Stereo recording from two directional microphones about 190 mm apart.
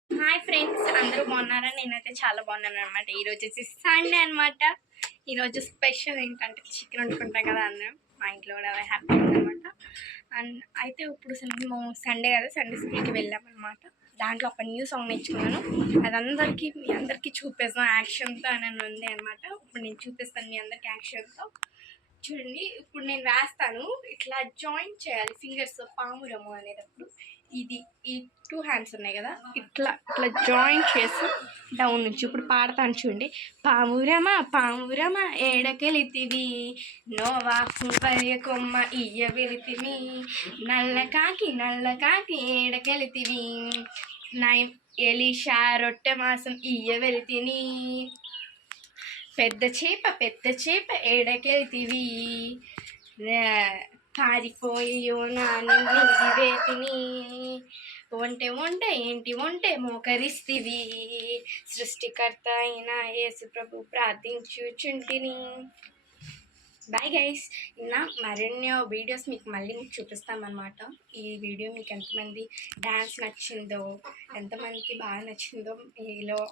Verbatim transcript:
Hi friends, అందరూ బాగున్నారా? నేనైతే చాలా బాగున్నాను అనమాట. ఈరోజు వచ్చి సండే అనమాట. ఈరోజు స్పెషల్ ఏంటంటే చికెన్ వండుకుంటాం కదా అందరం. మా ఇంట్లో కూడా అదే హ్యాపీ ఉందనమాట. అండ్ అయితే ఇప్పుడు మేము సండే కదా, సండే స్కూల్కి వెళ్ళామన్నమాట. దాంట్లో ఒక న్యూ సాంగ్ నేర్చుకున్నాను. అది అందరికీ మీ అందరికీ చూపిస్తాను యాక్షన్తో అని ఉంది అనమాట. ఇప్పుడు నేను చూపిస్తాను మీ అందరికీ యాక్షన్తో. చూడండి, ఇప్పుడు నేను వేస్తాను. ఇట్లా జాయిన్ చేయాలి ఫింగర్స్, పామురము అనేటప్పుడు ఇది ఈ టూ హ్యాండ్స్ ఉన్నాయి కదా, ఇట్లా ఇట్లా జాయిన్ చేసి డౌన్ నుంచి ఇప్పుడు పాడతాను. చూడండి, పామురమా పామురమా ఏడకెళితివి, నోవా హుంపర్య కొమ్మ ఇయ్య వెళితివి, నల్ల కాకి నల్ల కాకి ఏడకెళితివి, నై ఎలిషా రొట్టె మాసం ఇయ్య వెళితిని, పెద్ద చేప పెద్ద చేప ఏడకెళితివి, పారిపోయో నాని వేతిని, వంటే వంట ఏంటి వంటే మోకరిస్తివి, సృష్టికర్త అయిన యేసు ప్రభు ప్రార్థించుచుంటిని. Bye guys. ఇలా మరిన్ని వీడియోస్ మీకు మళ్ళీ మీకు చూపిస్తామన్నమాట. ఈ వీడియో మీకు ఎంతమంది డ్యాన్స్ నచ్చిందో, ఎంతమందికి బాగా నచ్చిందో మీలో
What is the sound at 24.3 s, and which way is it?
A woman's voice, centre (ahead or behind).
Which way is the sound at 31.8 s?
15° right (ahead or behind).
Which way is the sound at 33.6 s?
30° right (ahead or behind).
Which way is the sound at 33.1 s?
40° right (ahead or behind).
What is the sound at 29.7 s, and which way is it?
A woman's voice, 10° right (ahead or behind).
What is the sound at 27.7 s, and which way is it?
A woman's voice, 10° left (ahead or behind).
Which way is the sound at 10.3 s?
5° right (ahead or behind).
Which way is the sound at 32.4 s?
25° right (ahead or behind).